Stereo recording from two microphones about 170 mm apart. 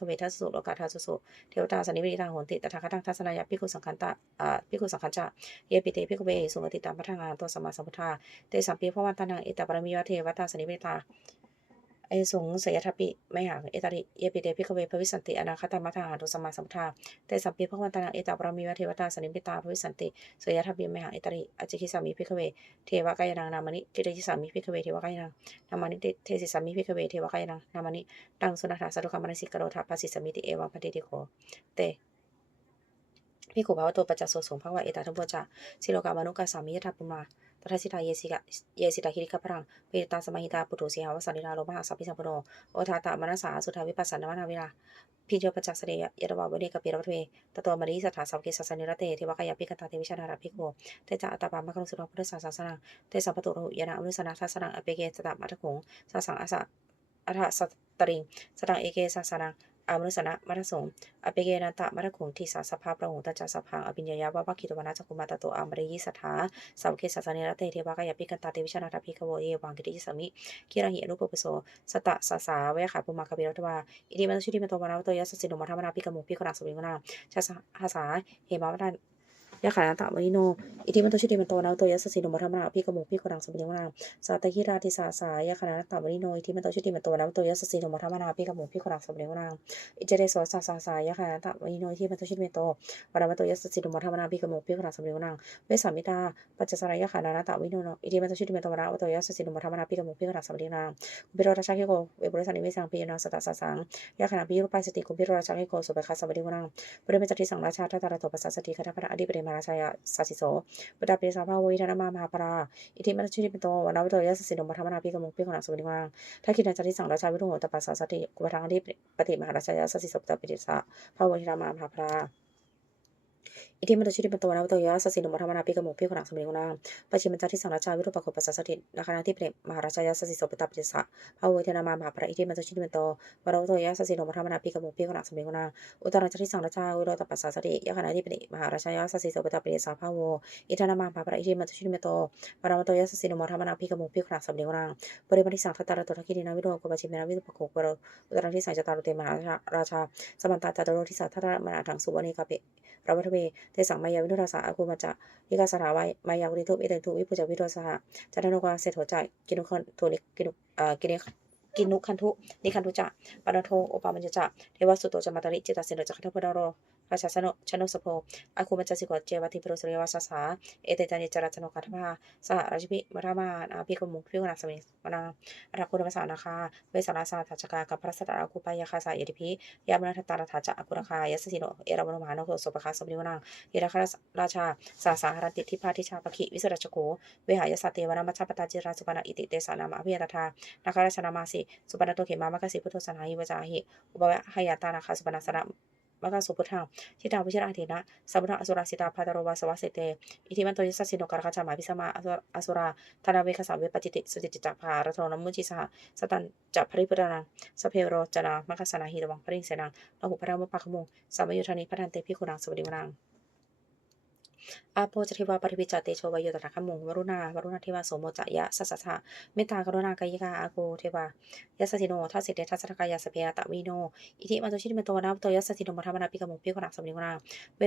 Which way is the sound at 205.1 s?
Centre (ahead or behind).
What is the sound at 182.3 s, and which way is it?
Speech, centre (ahead or behind).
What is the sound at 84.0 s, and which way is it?
A woman's voice, 15° left (ahead or behind).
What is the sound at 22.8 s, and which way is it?
Speech, centre (ahead or behind).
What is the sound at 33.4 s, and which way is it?
Speech, centre (ahead or behind).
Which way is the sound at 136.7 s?
15° left (ahead or behind).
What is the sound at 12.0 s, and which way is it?
Speech, centre (ahead or behind).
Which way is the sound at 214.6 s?
Centre (ahead or behind).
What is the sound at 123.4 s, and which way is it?
Speech, 15° left (ahead or behind).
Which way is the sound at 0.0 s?
Centre (ahead or behind).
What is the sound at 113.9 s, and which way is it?
Speech, 15° left (ahead or behind).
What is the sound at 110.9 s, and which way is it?
Speech, 15° left (ahead or behind).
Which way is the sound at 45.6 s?
Centre (ahead or behind).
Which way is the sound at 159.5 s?
15° left (ahead or behind).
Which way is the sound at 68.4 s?
Centre (ahead or behind).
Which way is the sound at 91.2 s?
15° left (ahead or behind).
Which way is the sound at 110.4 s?
30° left (ahead or behind).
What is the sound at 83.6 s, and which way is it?
Speech, 30° left (ahead or behind).